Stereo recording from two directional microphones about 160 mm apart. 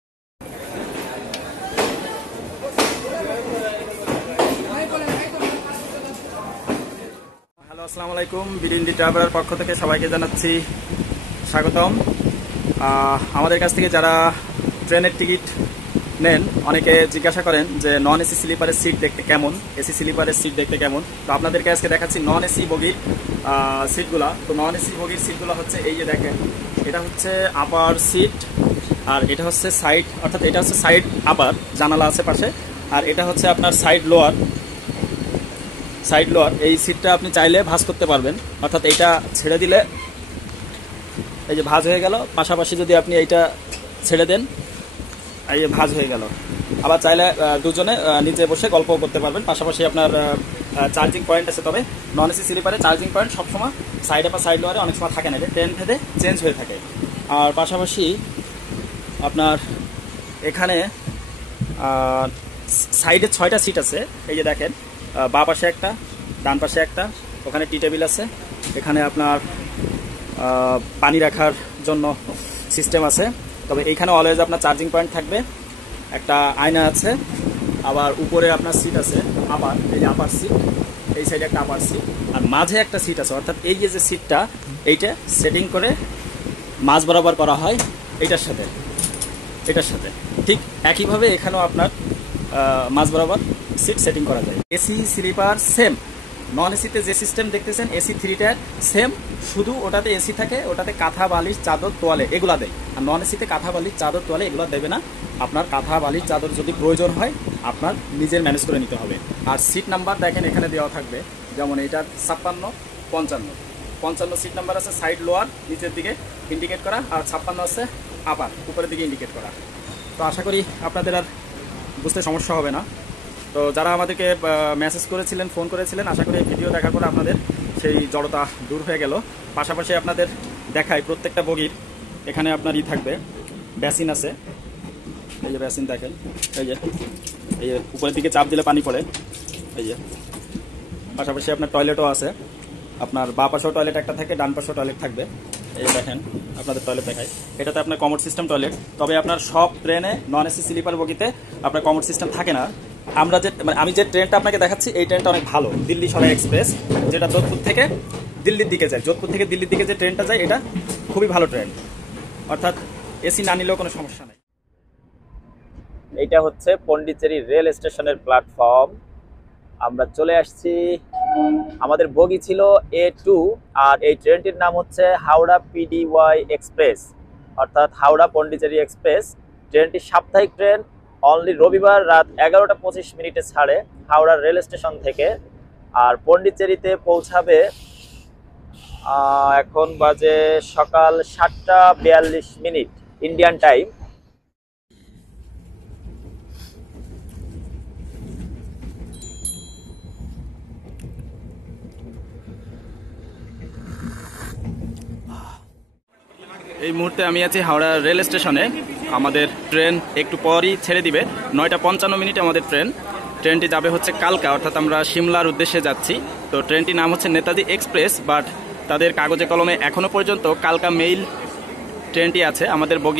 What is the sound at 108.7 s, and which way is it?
Speech, 30° left (ahead or behind).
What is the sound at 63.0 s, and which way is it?
Speech, 20° left (ahead or behind).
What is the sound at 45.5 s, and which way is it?
Speech, 15° left (ahead or behind).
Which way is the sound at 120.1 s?
20° left (ahead or behind).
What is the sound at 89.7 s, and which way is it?
Speech, 20° left (ahead or behind).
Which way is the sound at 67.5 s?
20° left (ahead or behind).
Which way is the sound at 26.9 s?
20° left (ahead or behind).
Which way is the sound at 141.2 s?
20° left (ahead or behind).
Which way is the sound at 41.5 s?
20° left (ahead or behind).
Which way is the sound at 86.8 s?
35° left (ahead or behind).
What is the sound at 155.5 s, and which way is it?
Speech, 15° left (ahead or behind).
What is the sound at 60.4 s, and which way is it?
Speech, 15° left (ahead or behind).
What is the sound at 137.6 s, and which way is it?
Speech, 10° left (ahead or behind).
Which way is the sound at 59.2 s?
30° left (ahead or behind).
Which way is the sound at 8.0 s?
20° left (ahead or behind).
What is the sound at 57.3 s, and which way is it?
Speech, 30° left (ahead or behind).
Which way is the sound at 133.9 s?
15° left (ahead or behind).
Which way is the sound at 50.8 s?
10° left (ahead or behind).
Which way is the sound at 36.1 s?
20° left (ahead or behind).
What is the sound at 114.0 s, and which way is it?
Speech, 10° left (ahead or behind).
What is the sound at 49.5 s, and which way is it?
Speech, 35° left (ahead or behind).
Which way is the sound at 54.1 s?
25° left (ahead or behind).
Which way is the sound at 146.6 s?
15° left (ahead or behind).